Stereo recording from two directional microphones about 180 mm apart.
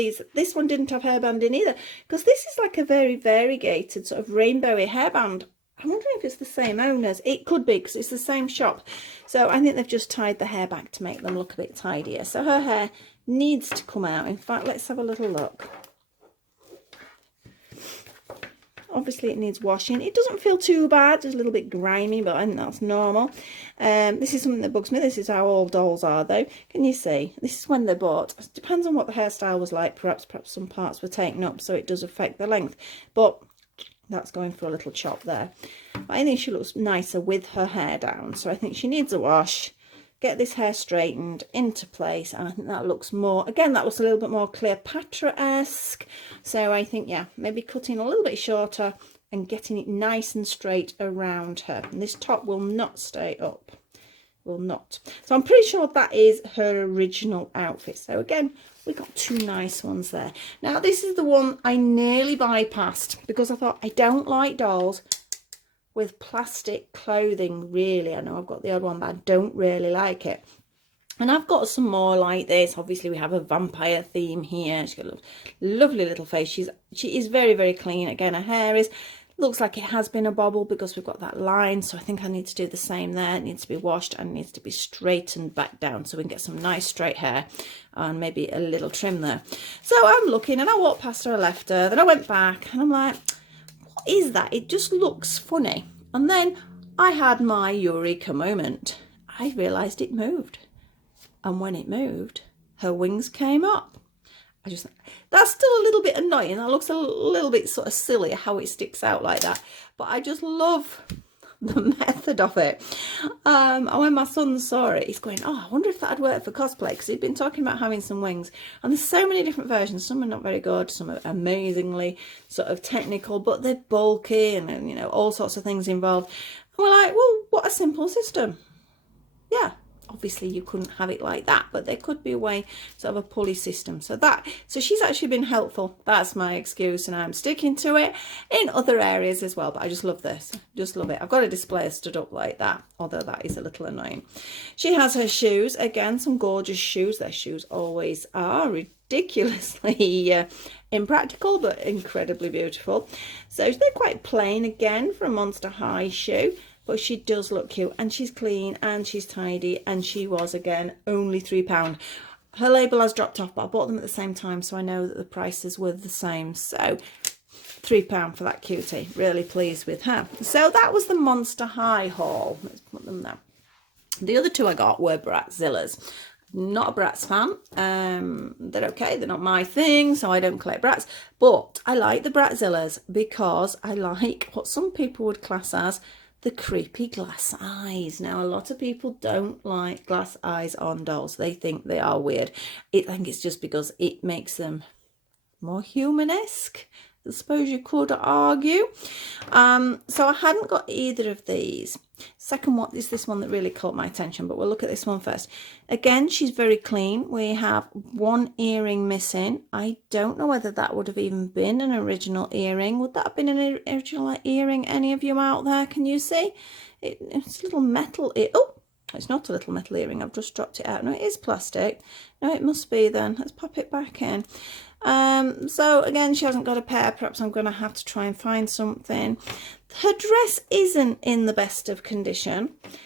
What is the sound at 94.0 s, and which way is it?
A woman's voice, 35° right (ahead or behind).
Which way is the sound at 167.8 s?
35° right (ahead or behind).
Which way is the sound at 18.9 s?
40° right (ahead or behind).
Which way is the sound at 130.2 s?
30° right (ahead or behind).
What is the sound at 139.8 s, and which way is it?
Speech, 30° right (ahead or behind).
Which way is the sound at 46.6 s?
35° right (ahead or behind).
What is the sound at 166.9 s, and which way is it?
Speech, 10° right (ahead or behind).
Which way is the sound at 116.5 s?
25° right (ahead or behind).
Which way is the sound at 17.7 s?
45° right (ahead or behind).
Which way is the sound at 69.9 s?
30° right (ahead or behind).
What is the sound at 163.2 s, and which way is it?
Speech, 40° right (ahead or behind).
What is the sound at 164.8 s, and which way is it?
Speech, 25° right (ahead or behind).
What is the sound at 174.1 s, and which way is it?
Speech, 65° right (ahead or behind).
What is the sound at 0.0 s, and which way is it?
Speech, 40° right (ahead or behind).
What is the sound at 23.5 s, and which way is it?
Speech, 40° right (ahead or behind).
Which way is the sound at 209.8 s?
25° right (ahead or behind).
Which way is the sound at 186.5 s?
30° right (ahead or behind).